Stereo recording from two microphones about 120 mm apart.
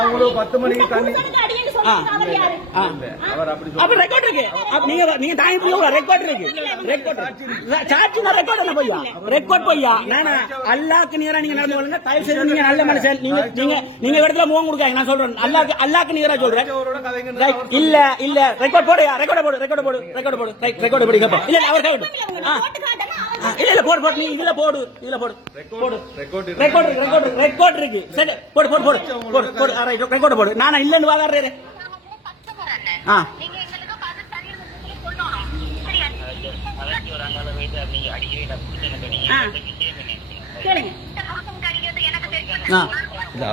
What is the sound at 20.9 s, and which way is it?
A man's voice, 45° left (ahead or behind).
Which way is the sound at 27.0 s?
55° left (ahead or behind).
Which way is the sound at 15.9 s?
65° left (ahead or behind).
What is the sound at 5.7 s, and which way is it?
A man's voice, 65° left (ahead or behind).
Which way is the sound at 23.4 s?
40° left (ahead or behind).